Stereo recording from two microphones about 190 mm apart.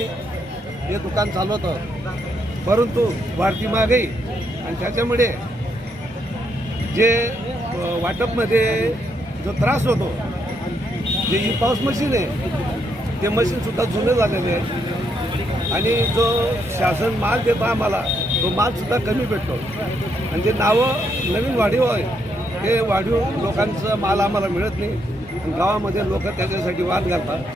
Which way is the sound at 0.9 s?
20° right (ahead or behind).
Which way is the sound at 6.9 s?
15° right (ahead or behind).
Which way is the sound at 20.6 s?
15° right (ahead or behind).